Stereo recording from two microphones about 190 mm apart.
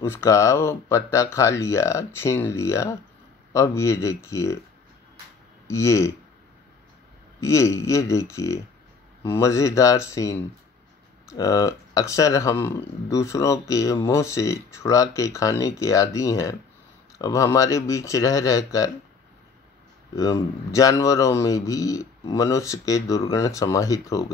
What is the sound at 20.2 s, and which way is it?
Speech, 15° left (ahead or behind).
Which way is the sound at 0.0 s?
15° left (ahead or behind).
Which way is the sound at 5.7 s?
15° left (ahead or behind).